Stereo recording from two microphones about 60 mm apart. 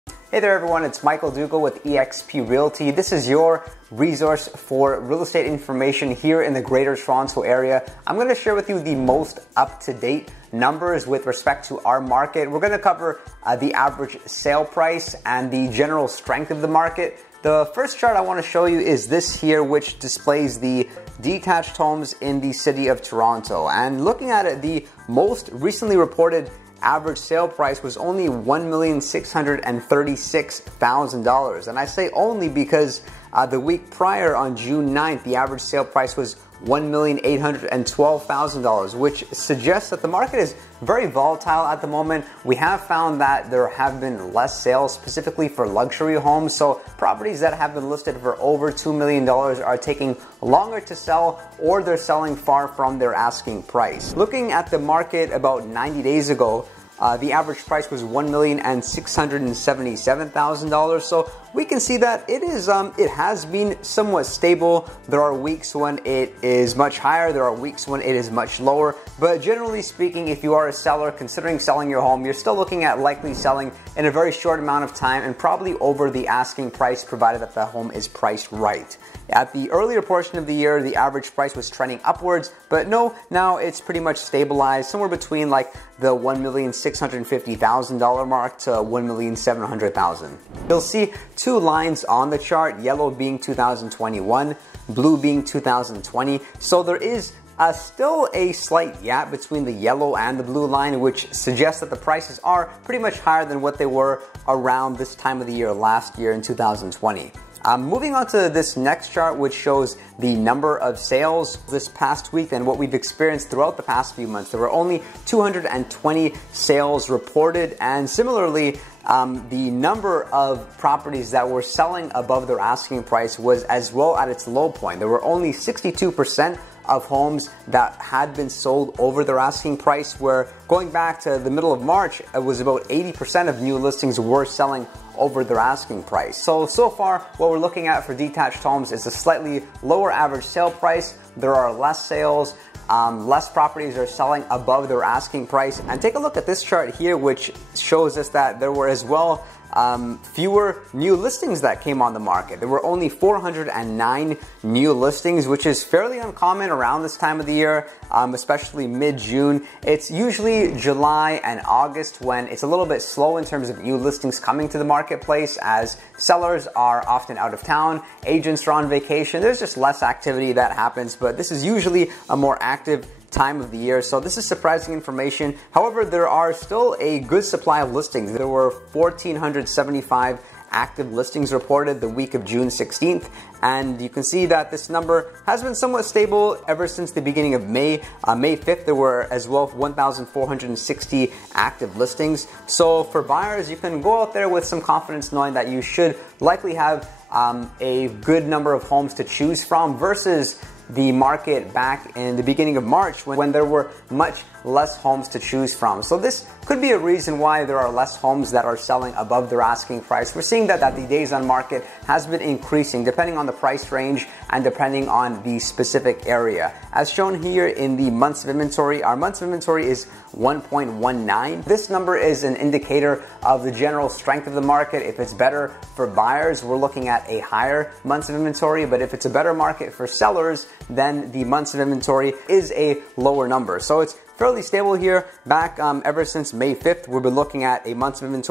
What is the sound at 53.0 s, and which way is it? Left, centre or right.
Speech, right.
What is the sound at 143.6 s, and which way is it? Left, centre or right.
Speech, right.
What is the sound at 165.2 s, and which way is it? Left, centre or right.
Speech, right.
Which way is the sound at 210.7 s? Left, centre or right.
Right.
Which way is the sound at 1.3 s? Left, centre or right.
Right.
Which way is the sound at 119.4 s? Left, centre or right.
Right.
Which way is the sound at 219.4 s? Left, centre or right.
Right.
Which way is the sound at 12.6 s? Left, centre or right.
Right.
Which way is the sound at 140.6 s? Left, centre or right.
Right.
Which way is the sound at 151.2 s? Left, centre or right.
Right.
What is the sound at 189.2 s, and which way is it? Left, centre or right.
Speech, right.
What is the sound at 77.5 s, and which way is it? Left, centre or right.
Speech, right.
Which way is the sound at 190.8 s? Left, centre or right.
Right.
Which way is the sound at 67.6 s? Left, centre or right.
Right.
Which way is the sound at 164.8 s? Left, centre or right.
Right.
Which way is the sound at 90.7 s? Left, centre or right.
Right.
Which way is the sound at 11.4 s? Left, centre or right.
Right.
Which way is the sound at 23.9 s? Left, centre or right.
Right.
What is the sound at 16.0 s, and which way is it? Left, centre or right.
Speech, right.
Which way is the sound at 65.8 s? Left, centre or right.
Right.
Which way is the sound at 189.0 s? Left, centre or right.
Right.